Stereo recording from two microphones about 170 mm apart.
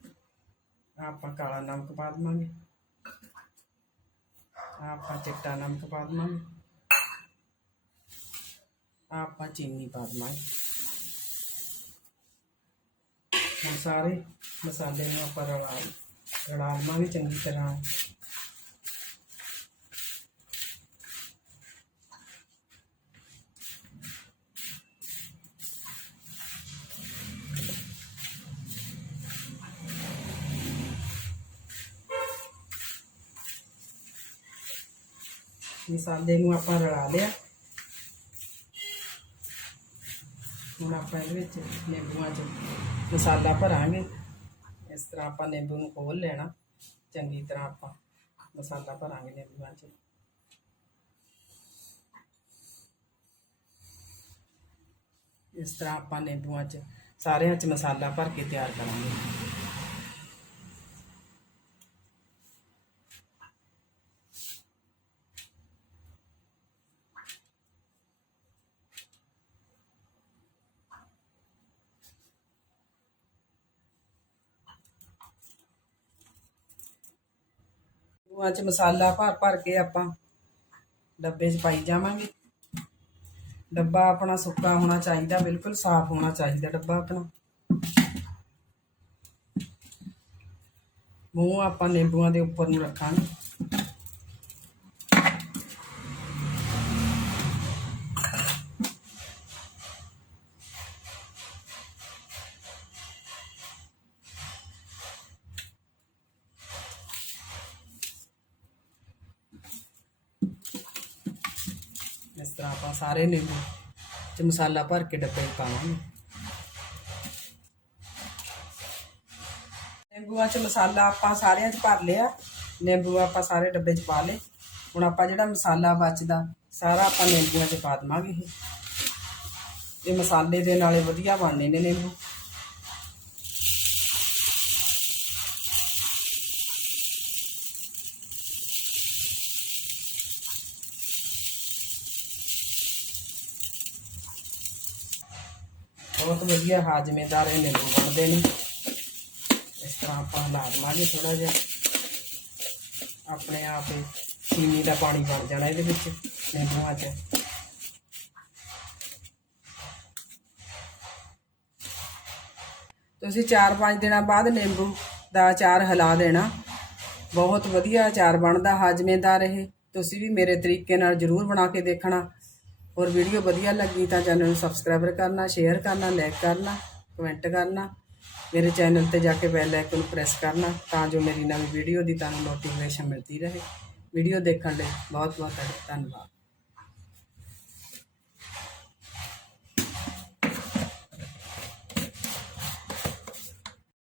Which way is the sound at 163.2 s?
15° left (ahead or behind).